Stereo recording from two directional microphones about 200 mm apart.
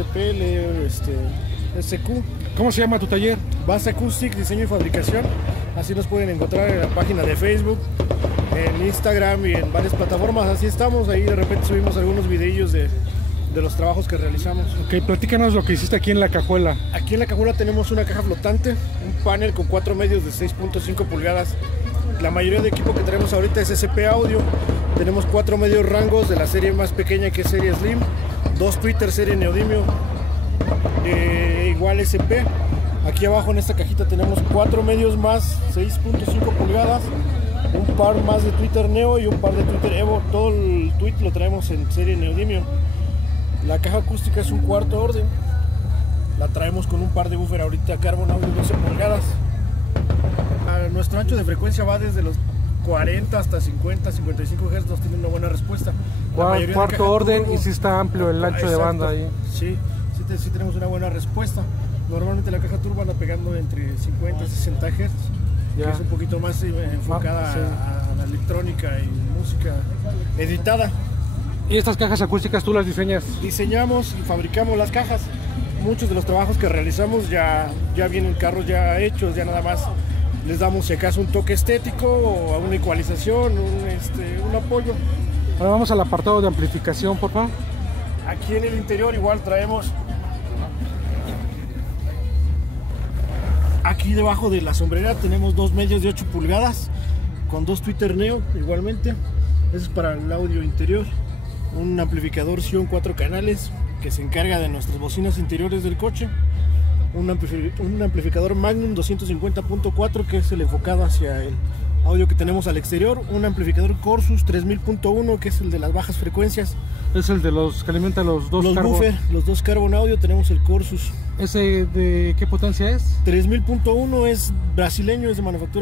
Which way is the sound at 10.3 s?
40° left (ahead or behind).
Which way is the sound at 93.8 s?
50° left (ahead or behind).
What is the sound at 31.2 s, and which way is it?
Vehicle, 55° left (ahead or behind).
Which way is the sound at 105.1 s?
40° left (ahead or behind).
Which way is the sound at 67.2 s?
50° left (ahead or behind).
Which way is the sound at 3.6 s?
45° left (ahead or behind).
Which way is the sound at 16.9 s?
55° left (ahead or behind).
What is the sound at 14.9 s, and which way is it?
Speech, 40° right (ahead or behind).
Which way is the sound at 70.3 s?
50° left (ahead or behind).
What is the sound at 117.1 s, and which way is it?
Speech, 5° right (ahead or behind).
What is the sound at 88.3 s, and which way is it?
Speech, 50° left (ahead or behind).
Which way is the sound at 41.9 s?
45° left (ahead or behind).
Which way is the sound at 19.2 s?
40° left (ahead or behind).